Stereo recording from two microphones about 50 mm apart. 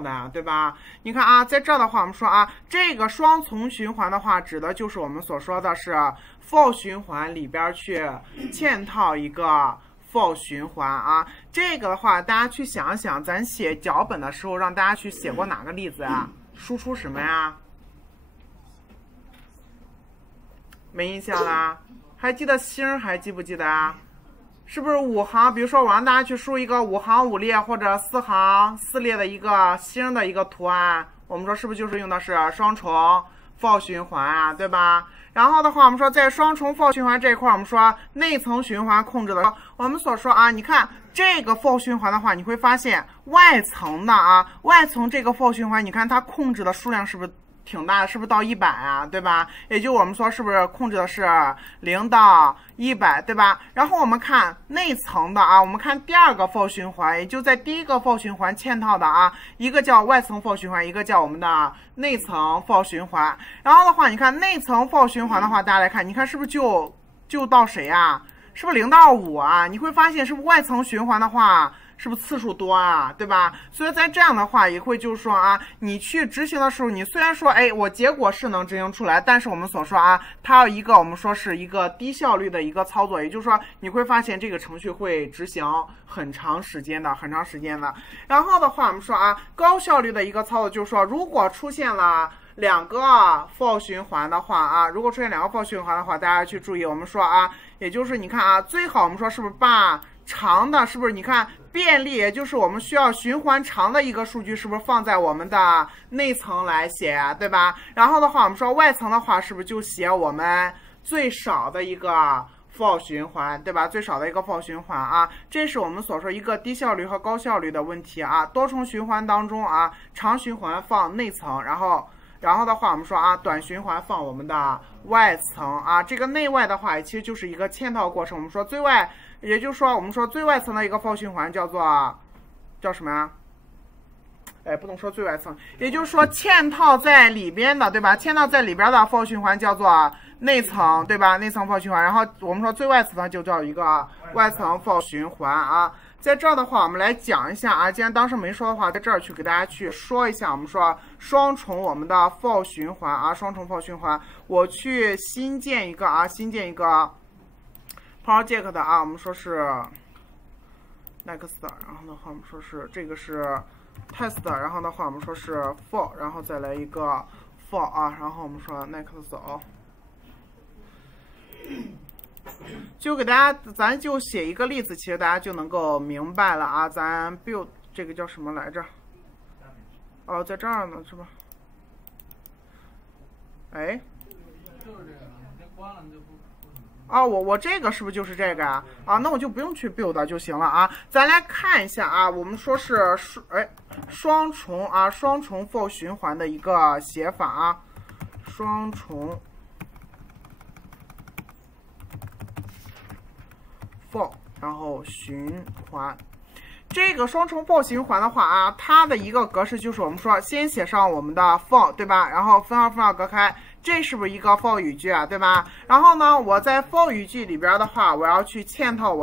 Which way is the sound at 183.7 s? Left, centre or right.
Centre.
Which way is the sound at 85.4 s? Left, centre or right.
Centre.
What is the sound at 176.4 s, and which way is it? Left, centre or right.
Speech, centre.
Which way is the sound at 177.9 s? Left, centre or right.
Centre.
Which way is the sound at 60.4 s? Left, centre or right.
Centre.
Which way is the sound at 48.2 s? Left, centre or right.
Centre.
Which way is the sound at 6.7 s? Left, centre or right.
Centre.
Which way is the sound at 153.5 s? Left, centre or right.
Centre.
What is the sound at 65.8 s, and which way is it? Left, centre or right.
Speech, centre.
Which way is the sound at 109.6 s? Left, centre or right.
Centre.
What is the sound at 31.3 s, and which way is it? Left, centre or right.
Speech, centre.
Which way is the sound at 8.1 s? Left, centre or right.
Centre.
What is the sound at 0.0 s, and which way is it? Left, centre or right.
Speech, centre.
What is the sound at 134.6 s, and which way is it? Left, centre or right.
A woman's voice, centre.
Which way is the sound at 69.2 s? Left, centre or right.
Centre.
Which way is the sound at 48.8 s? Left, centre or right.
Right.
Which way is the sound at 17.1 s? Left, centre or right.
Centre.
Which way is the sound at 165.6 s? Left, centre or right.
Centre.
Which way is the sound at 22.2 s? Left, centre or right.
Centre.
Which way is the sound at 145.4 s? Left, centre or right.
Centre.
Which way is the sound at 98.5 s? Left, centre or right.
Centre.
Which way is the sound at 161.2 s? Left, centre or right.
Centre.